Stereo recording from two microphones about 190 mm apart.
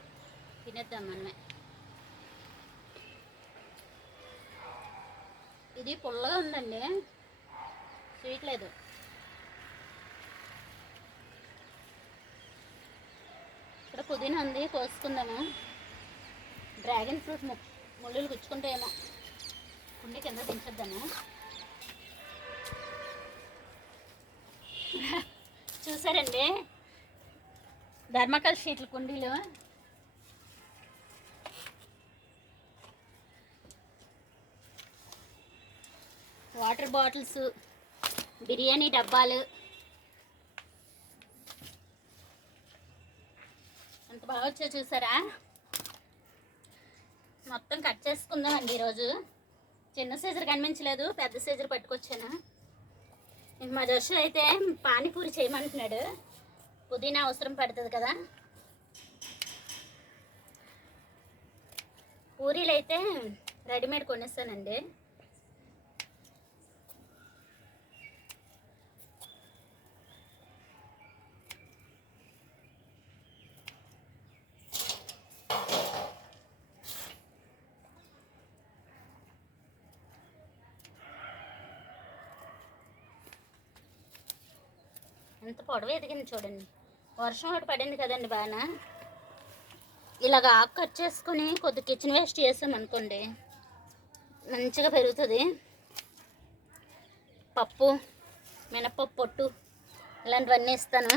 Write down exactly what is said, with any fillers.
తినేద్దాం మనమే. ఇది పుల్లగా ఉందండి, స్వీట్ లేదు. ఇక్కడ పుదీనా ఉంది, కోసుకుందాము. డ్రాగన్ ఫ్రూట్ ము ముళ్ళులు గుచ్చుకుంటే ఏమో కుండి కింద దించేద్దాము. చూసారండి ధర్మకల్ షీట్లు కుండీలు. వాటర్ బాటిల్స్, బిర్యానీ డబ్బాలు, ఎంత బాగా వచ్చా చూసారా. మొత్తం కట్ చేసుకుందామండి ఈరోజు. చిన్న సైజు కనిపించలేదు, పెద్ద సైజు పట్టుకొచ్చాను. ఇంక మా జోషు అయితే పానీపూరి చేయమంటున్నాడు, పుదీనా అవసరం పడుతుంది కదా. పూరీలు అయితే రెడీమేడ్ కొనేస్తానండి. ఎంత పొడవు ఎదిగింది చూడండి. వర్షం ఒకటి పడింది కదండి బాగా. ఇలాగ ఆకు కట్ చేసుకొని కొద్ది కిచెన్ వేస్ట్ చేసాం అనుకోండి, మంచిగా పెరుగుతుంది. పప్పు, మినపప్పు పొట్టు ఇలాంటివన్నీ ఇస్తాను.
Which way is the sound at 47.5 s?
10° left (ahead or behind).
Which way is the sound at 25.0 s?
5° left (ahead or behind).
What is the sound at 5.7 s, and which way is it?
A woman's voice, 10° right (ahead or behind).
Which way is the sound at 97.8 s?
Centre (ahead or behind).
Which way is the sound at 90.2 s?
20° left (ahead or behind).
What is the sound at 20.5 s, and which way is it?
Chicken, centre (ahead or behind).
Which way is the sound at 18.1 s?
Centre (ahead or behind).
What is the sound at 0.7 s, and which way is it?
Speech, 5° right (ahead or behind).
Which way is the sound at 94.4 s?
40° left (ahead or behind).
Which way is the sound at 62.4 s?
10° left (ahead or behind).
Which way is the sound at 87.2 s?
15° left (ahead or behind).